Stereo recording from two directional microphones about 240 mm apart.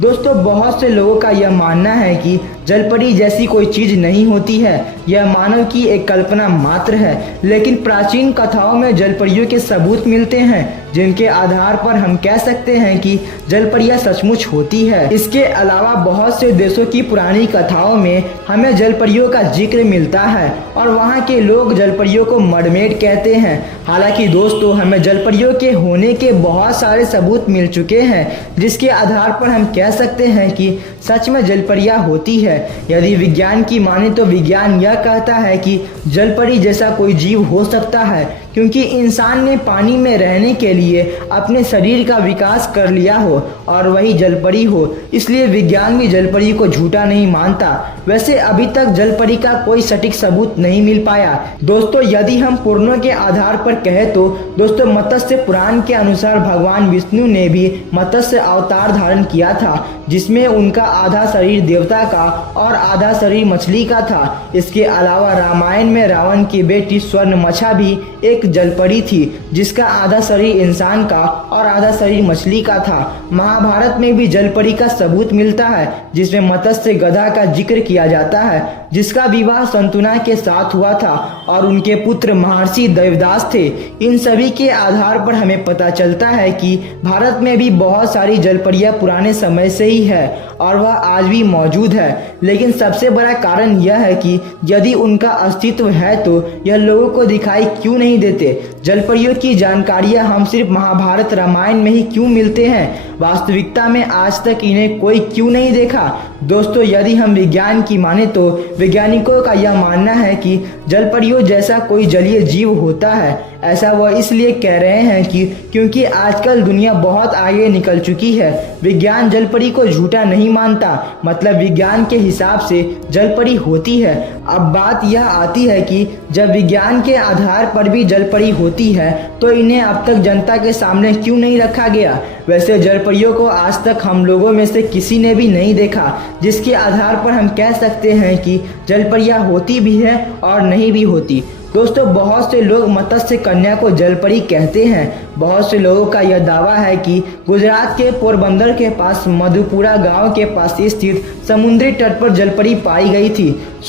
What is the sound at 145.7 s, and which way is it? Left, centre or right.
Speech, left.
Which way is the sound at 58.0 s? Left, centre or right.
Left.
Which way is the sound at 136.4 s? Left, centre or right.
Left.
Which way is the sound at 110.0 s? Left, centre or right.
Left.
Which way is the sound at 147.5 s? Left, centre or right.
Left.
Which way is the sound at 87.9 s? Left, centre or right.
Left.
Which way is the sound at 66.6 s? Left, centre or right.
Left.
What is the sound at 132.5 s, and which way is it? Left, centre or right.
Speech, left.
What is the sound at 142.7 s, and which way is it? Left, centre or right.
Speech, left.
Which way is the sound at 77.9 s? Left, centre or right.
Left.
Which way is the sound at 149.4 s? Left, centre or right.
Left.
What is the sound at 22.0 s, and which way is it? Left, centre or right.
A woman's voice, left.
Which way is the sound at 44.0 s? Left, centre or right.
Left.